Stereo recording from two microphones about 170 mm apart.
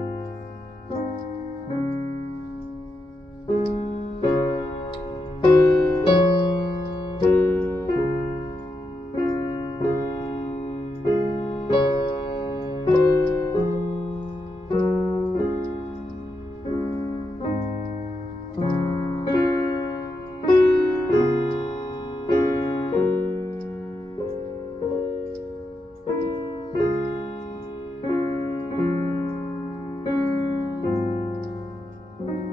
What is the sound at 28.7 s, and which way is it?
Music, 20° left (ahead or behind).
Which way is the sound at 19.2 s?
20° left (ahead or behind).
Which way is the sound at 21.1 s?
30° left (ahead or behind).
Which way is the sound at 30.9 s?
35° left (ahead or behind).